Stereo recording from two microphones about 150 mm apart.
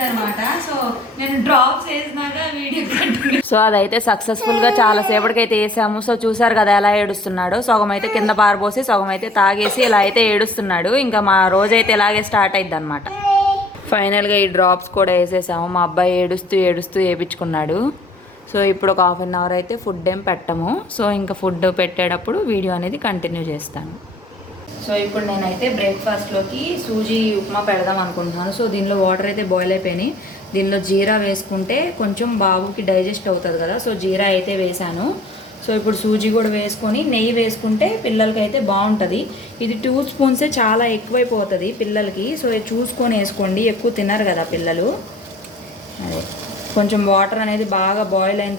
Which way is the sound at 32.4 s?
70° left (ahead or behind).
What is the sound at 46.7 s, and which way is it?
A woman's voice, 45° left (ahead or behind).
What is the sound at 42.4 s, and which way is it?
Speech, 75° left (ahead or behind).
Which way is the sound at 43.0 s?
65° left (ahead or behind).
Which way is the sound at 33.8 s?
50° left (ahead or behind).